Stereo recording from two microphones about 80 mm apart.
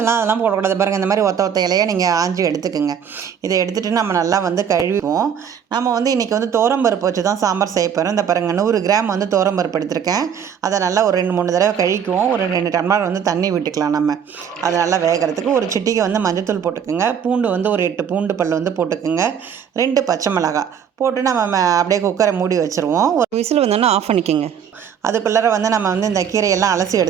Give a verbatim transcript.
எல்லாம் அதெல்லாம் போடக்கூடாது பாருங்கள். இந்த மாதிரி ஒத்த ஒத்த இலையாக நீங்கள் ஆஞ்சி எடுத்துக்கோங்க. இதை எடுத்துகிட்டு நம்ம நல்லா வந்து கழுவிப்போம். நம்ம வந்து இன்றைக்கி வந்து தோரம்பருப்பு வச்சு தான் சாம்பார் செய்ய போகிறோம். இந்த பாருங்கள் நூறு கிராம் வந்து தோரம்பருப்பு எடுத்திருக்கேன். அதை நல்லா ஒரு ரெண்டு மூணு தடவை கழுவிக்குவோம். ஒரு ரெண்டு டம்ளர் வந்து தண்ணி விட்டுக்கலாம் நம்ம. அது நல்லா வேகிறதுக்கு ஒரு சிட்டிகை வந்து மஞ்சத்தூள் போட்டுக்கோங்க. பூண்டு வந்து ஒரு எட்டு பூண்டு பல் வந்து போட்டுக்கோங்க. ரெண்டு பச்சை மிளகாய் போட்டு நம்ம அப்படியே குக்கரை மூடி வச்சுருவோம். ஒரு விசில் வந்தோன்னா ஆஃப் பண்ணிக்கோங்க. அதுக்குள்ளே வந்து நம்ம வந்து இந்த கீரையெல்லாம் அலசி எடுத்து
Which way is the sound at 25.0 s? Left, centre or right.
Right.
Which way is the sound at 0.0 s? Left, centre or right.
Right.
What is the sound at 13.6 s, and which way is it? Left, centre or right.
Speech, right.